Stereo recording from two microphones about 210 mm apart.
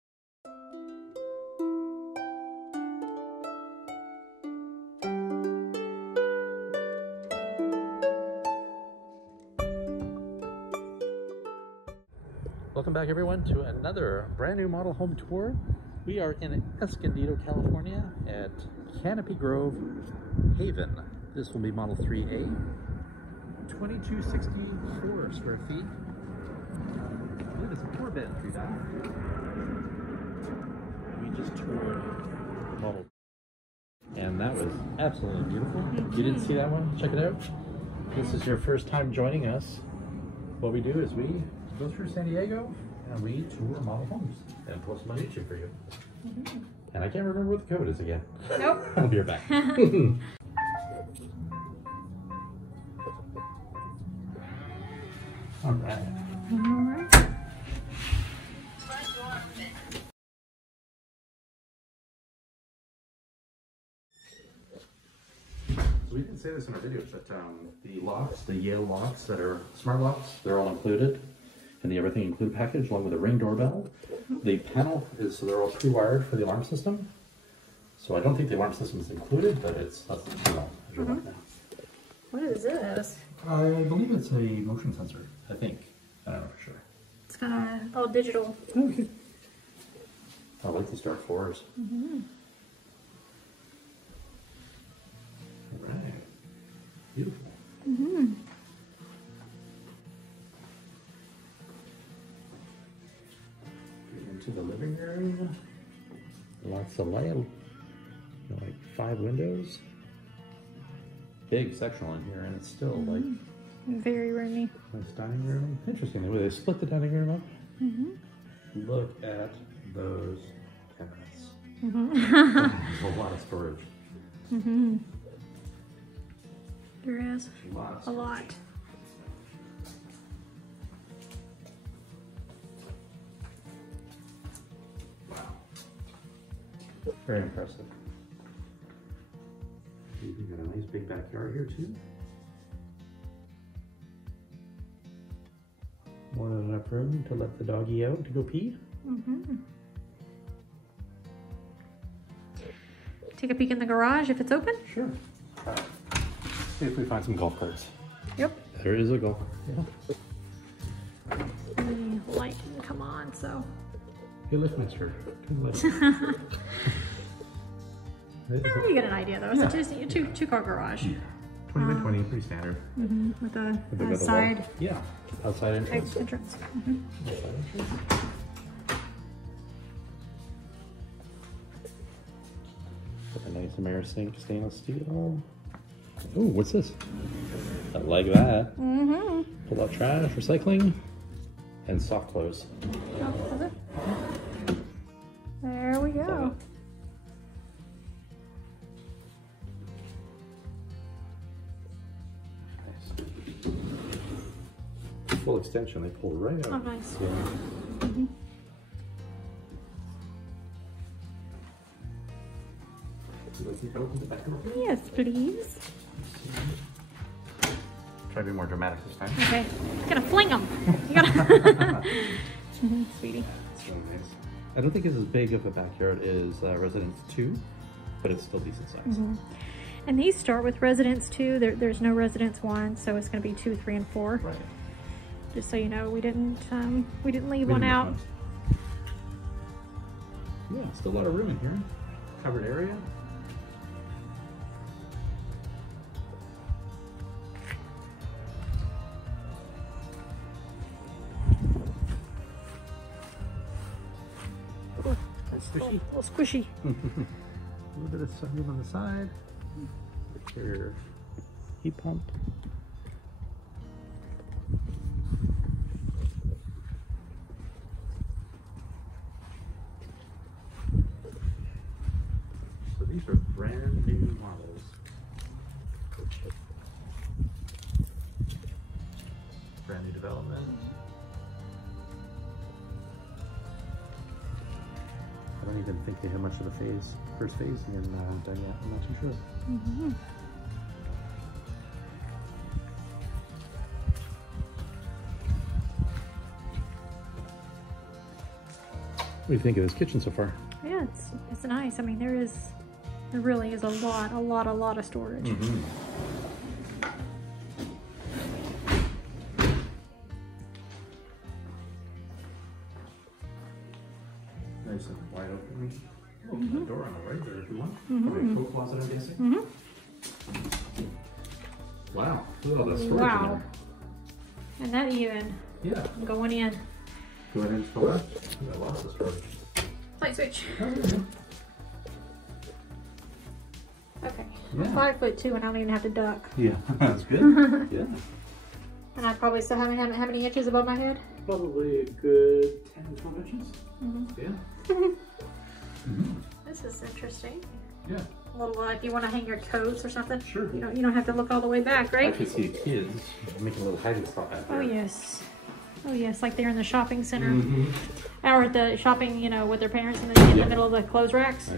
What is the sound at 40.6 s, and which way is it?
Speech, 25° left (ahead or behind).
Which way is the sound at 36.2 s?
30° left (ahead or behind).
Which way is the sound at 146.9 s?
30° left (ahead or behind).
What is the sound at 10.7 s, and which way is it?
Music, centre (ahead or behind).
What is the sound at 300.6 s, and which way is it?
Music, 5° left (ahead or behind).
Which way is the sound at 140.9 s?
20° left (ahead or behind).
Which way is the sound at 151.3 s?
Centre (ahead or behind).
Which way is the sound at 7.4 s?
30° right (ahead or behind).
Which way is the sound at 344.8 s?
15° left (ahead or behind).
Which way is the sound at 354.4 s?
15° left (ahead or behind).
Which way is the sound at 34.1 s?
30° left (ahead or behind).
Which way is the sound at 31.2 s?
30° left (ahead or behind).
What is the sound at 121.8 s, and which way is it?
A woman's voice, 5° left (ahead or behind).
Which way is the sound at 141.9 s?
Centre (ahead or behind).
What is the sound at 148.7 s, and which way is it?
A woman's voice, centre (ahead or behind).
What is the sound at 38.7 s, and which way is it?
Speech, 30° left (ahead or behind).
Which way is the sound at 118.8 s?
30° left (ahead or behind).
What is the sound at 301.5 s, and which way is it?
Speech, 5° left (ahead or behind).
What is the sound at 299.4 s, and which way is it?
Speech, 45° left (ahead or behind).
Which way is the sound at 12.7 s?
25° left (ahead or behind).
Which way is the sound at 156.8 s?
20° left (ahead or behind).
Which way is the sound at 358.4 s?
5° right (ahead or behind).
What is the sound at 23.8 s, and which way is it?
Speech, 10° right (ahead or behind).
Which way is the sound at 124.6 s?
Centre (ahead or behind).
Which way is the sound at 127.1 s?
Centre (ahead or behind).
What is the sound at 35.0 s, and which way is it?
Speech, 30° left (ahead or behind).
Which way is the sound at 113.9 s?
10° left (ahead or behind).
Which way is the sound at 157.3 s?
30° left (ahead or behind).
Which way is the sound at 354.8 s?
Centre (ahead or behind).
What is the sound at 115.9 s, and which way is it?
Speech, 30° left (ahead or behind).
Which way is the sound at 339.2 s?
10° left (ahead or behind).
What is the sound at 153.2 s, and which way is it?
Speech, centre (ahead or behind).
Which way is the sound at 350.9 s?
5° left (ahead or behind).